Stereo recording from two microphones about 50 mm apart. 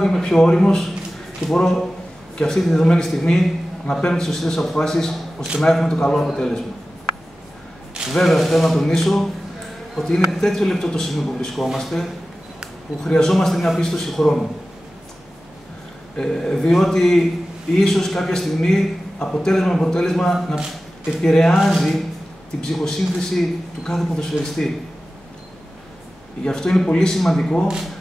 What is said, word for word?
Είμαι πιο όριμος και μπορώ και αυτή τη δεδομένη στιγμή να παίρνω τις σωστές αποφάσεις ώστε να έχουμε το καλό αποτέλεσμα. Βέβαια, θέλω να τονίσω ότι είναι τέτοιο λεπτό το σημείο που βρισκόμαστε που χρειαζόμαστε μια πίστοση χρόνου. Ε, διότι ίσως κάποια στιγμή αποτέλεσμα αποτέλεσμα να επηρεάζει την ψυχοσύνθεση του κάθε ποδοσφαιριστή. Γι' αυτό είναι πολύ σημαντικό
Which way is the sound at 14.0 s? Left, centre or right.
Centre.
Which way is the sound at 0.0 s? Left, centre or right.
Centre.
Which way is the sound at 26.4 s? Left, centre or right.
Centre.